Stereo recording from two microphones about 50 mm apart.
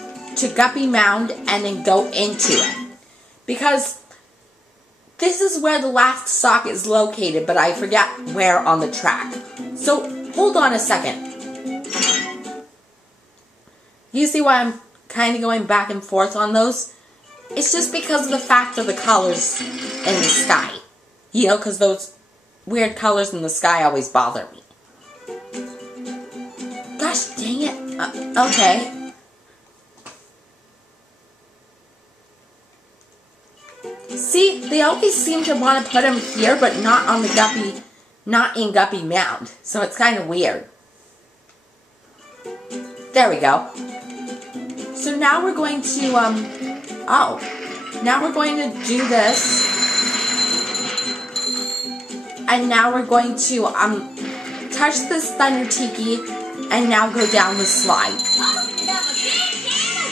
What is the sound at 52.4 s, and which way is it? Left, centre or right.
Speech, centre.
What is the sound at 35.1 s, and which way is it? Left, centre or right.
Speech, centre.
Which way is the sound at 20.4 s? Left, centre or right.
Centre.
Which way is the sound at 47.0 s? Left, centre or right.
Centre.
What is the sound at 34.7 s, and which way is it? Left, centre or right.
A woman's voice, left.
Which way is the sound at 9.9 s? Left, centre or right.
Centre.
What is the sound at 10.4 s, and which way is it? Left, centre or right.
A woman's voice, centre.